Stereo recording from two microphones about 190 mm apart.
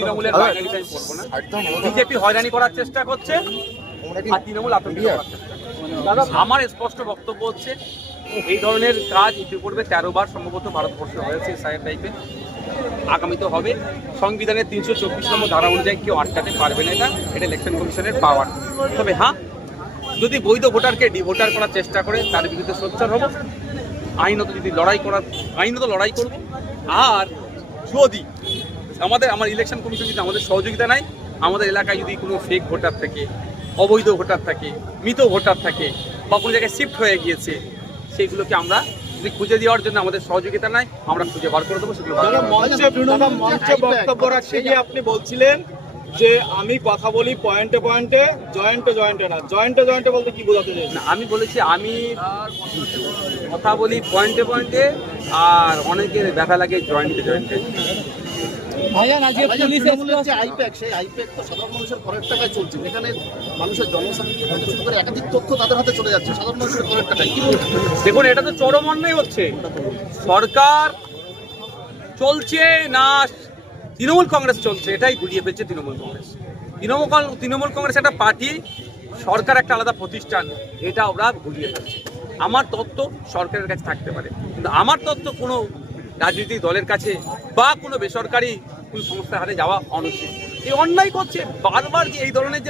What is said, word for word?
তৃণমূলের বাইনারি আমি করবো না। বিজেপি হয়রানি করার চেষ্টা করছে আর তৃণমূল আতঙ্কিত করার চেষ্টা করছে। আমার স্পষ্ট বক্তব্য হচ্ছে এই ধরনের কাজ ইতিপূর্বে তেরো বার সম্ভবত ভারতবর্ষে হয়েছে সাহেব টাইপে, আগামীতে হবে। সংবিধানের তিনশো চব্বিশ নম্বর ধারা অনুযায়ী কেউ আটকাতে পারবে না, এটা এটা ইলেকশন কমিশনের পাওয়ার। তবে হ্যাঁ, যদি বৈধ ভোটারকে ডিভোটার করার চেষ্টা করে তার বিরুদ্ধে সোচ্চার হব, আইনত যদি লড়াই করার আইনত লড়াই করব। আর যদি আমাদের আমার ইলেকশন কমিশন যদি আমাদের সহযোগিতা নেয়, আমাদের এলাকায় যদি কোনো ফেক ভোটার থাকে, অবৈধ ভোটার থাকে, মৃত ভোটার থাকে বা কোনো জায়গায় শিফট হয়ে গিয়েছে, সেইগুলোকে আমরা যদি খুঁজে দেওয়ার জন্য আমাদের সহযোগিতা নাই, আমরা খুঁজে বার করে দেবো। সেগুলো মঞ্চে বক্তব্য রাখতে গিয়ে আপনি বলছিলেন যে আমি কথা বলি পয়েন্টে পয়েন্টে, জয়েন্টে জয়েন্টে না। জয়েন্টে জয়েন্টে বলতে কি বোঝাতে চাই? আমি বলেছি আমি কথা বলি পয়েন্টে পয়েন্টে, আর অনেকের ব্যথা লাগে জয়েন্টে জয়েন্টে। ভাইজান, আজকে পুলিশ এসেছে আইপ্যাক, সেই আইপ্যাক তো সাধারণ মানুষের করের টাকায় চলছে, যেখানে মানুষের জন্মসার্টিফিকেট থেকে শুরু করে একাধিক তথ্য তাদের হাতে চলে যাচ্ছে সাধারণ মানুষের করের টাকায়। কি বলবেন? দেখুন, এটা তো চরম অন্যায় হচ্ছে। সরকার চলছে না তৃণমূল কংগ্রেস চলছে, এটাই ঘুরিয়ে ফেলছে তৃণমূল কংগ্রেস। তৃণমূল তৃণমূল কংগ্রেস একটা পার্টি, সরকার একটা আলাদা প্রতিষ্ঠান, এটা ওরা ঘুরিয়ে ফেলছে। আমার তথ্য সরকারের কাছে থাকতে পারে, কিন্তু আমার তথ্য কোনো রাজনৈতিক দলের কাছে বা কোনো বেসরকারি কোনো সংস্থার হাতে যাওয়া অনুচিত। এই অন্যায় করছে বারবার, যে এই ধরনের যে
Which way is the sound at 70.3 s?
10° right (ahead or behind).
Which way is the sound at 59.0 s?
30° right (ahead or behind).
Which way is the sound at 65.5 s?
30° right (ahead or behind).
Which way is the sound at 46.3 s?
35° right (ahead or behind).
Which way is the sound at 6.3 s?
5° left (ahead or behind).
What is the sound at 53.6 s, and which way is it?
Speech, 5° right (ahead or behind).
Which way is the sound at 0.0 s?
10° left (ahead or behind).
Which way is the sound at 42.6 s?
30° right (ahead or behind).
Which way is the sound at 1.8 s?
10° left (ahead or behind).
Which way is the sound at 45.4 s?
35° right (ahead or behind).